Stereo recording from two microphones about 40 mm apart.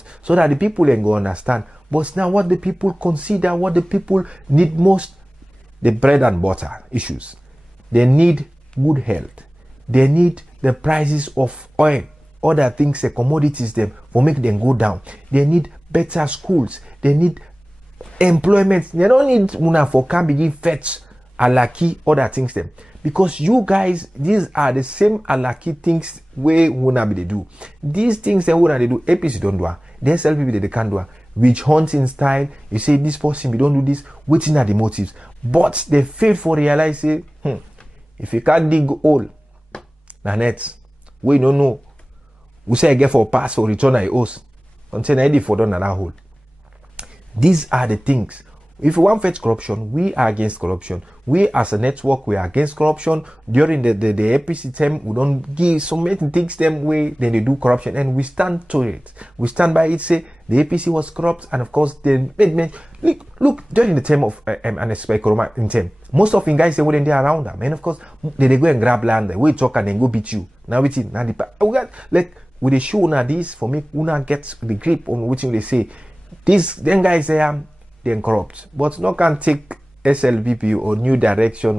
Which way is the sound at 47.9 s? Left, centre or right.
Right.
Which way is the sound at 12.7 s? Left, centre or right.
Right.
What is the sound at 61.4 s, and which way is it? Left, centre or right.
Speech, right.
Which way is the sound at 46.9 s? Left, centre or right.
Right.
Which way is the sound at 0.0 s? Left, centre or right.
Right.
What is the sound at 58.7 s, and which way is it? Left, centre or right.
Speech, centre.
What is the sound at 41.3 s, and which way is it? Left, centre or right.
Speech, right.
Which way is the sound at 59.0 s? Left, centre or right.
Right.